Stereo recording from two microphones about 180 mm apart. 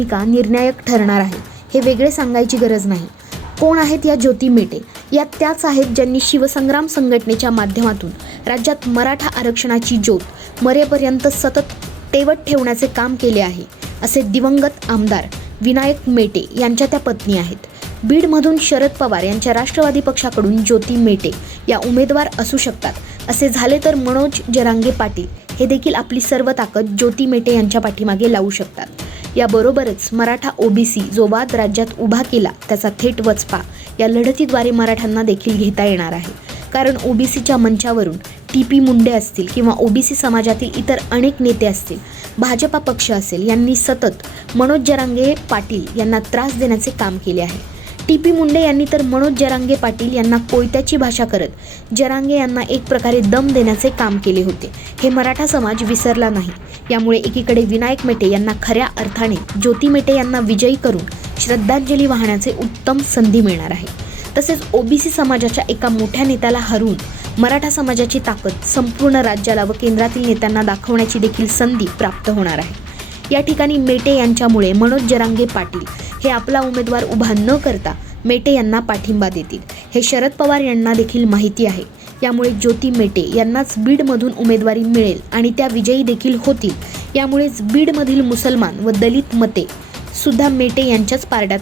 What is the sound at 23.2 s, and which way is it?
Speech, 10° right (ahead or behind).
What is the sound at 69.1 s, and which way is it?
A woman's voice, 15° right (ahead or behind).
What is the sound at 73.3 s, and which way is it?
A woman's voice, 10° right (ahead or behind).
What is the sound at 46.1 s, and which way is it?
Speech, 15° right (ahead or behind).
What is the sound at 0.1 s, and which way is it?
A woman's voice, 10° right (ahead or behind).